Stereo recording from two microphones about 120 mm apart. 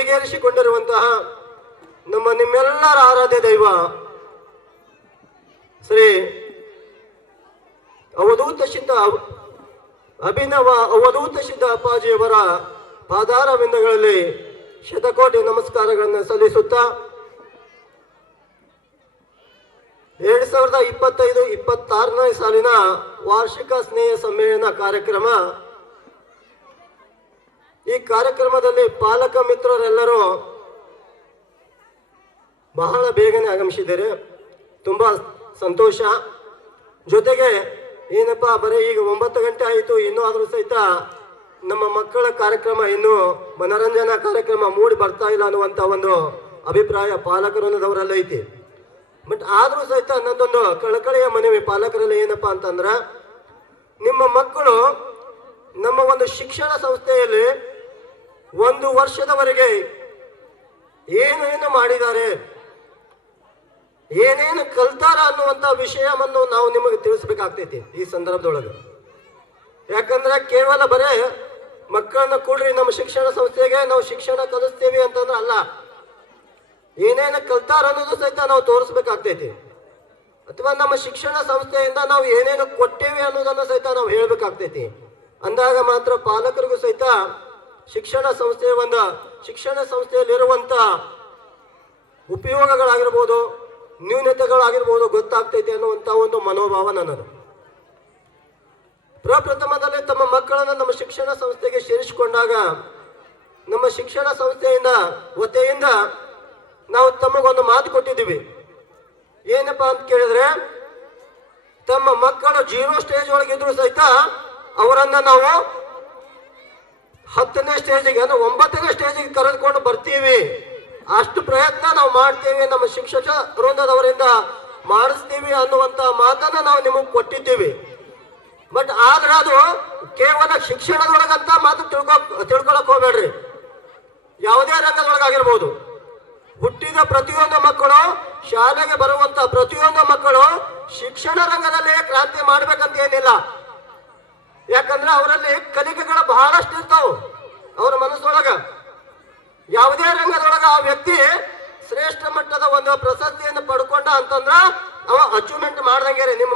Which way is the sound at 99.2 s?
45° right (ahead or behind).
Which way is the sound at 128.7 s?
45° right (ahead or behind).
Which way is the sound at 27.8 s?
45° right (ahead or behind).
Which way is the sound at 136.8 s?
45° right (ahead or behind).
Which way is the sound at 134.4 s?
45° right (ahead or behind).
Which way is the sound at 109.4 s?
45° right (ahead or behind).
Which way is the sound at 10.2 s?
45° right (ahead or behind).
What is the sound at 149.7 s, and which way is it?
Speech, 45° right (ahead or behind).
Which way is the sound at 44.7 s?
45° right (ahead or behind).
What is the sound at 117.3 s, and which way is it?
A man's voice, 45° right (ahead or behind).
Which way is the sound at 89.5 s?
45° right (ahead or behind).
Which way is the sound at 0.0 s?
45° right (ahead or behind).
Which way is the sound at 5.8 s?
45° right (ahead or behind).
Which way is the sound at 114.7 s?
45° right (ahead or behind).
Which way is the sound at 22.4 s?
45° right (ahead or behind).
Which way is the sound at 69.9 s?
45° right (ahead or behind).